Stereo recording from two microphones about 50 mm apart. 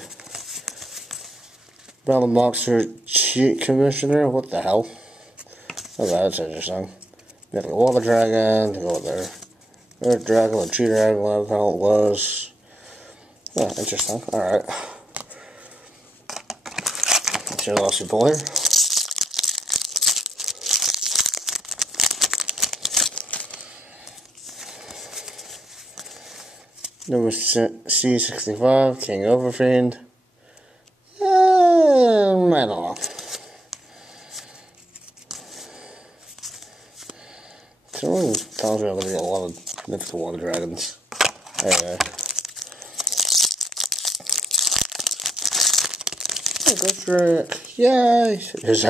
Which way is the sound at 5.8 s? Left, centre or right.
Centre.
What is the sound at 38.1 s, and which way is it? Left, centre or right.
Speech, centre.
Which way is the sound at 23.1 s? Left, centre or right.
Left.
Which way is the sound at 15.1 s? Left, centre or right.
Right.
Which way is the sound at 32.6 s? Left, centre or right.
Centre.